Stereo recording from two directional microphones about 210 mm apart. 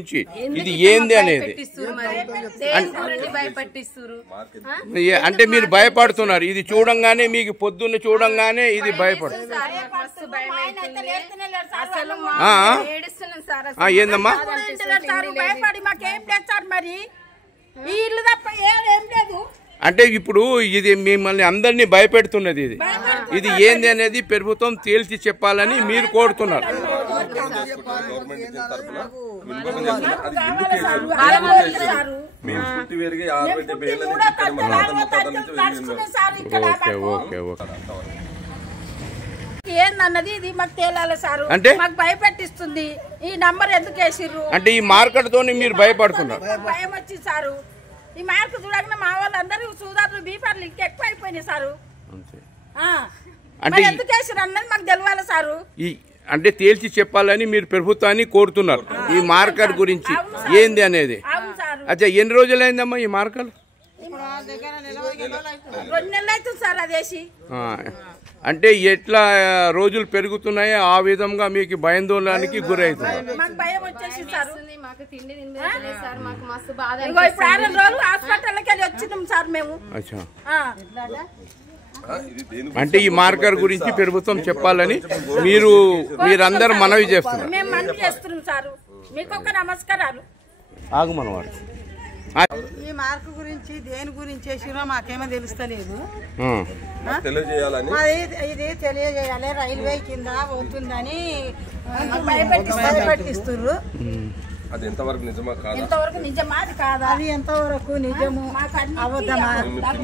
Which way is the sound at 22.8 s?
25° right (ahead or behind).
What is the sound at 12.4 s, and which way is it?
A man's voice, centre (ahead or behind).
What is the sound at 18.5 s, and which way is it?
A woman's voice, 25° right (ahead or behind).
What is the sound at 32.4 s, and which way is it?
Speech, 10° left (ahead or behind).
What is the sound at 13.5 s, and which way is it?
A woman's voice, 10° left (ahead or behind).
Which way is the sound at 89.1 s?
10° right (ahead or behind).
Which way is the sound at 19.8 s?
Centre (ahead or behind).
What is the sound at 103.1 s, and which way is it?
A man's voice, centre (ahead or behind).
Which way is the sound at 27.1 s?
20° right (ahead or behind).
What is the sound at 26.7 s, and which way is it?
Speech, 20° right (ahead or behind).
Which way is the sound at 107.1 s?
15° left (ahead or behind).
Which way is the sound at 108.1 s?
20° right (ahead or behind).